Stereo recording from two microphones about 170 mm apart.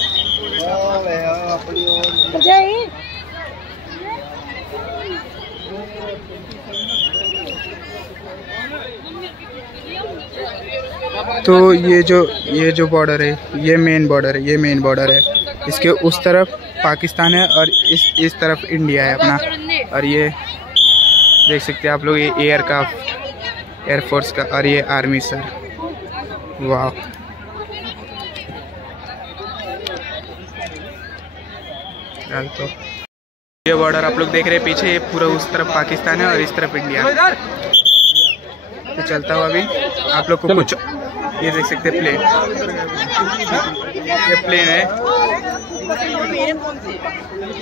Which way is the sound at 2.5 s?
50° left (ahead or behind).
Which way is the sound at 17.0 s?
20° right (ahead or behind).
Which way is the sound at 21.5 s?
10° right (ahead or behind).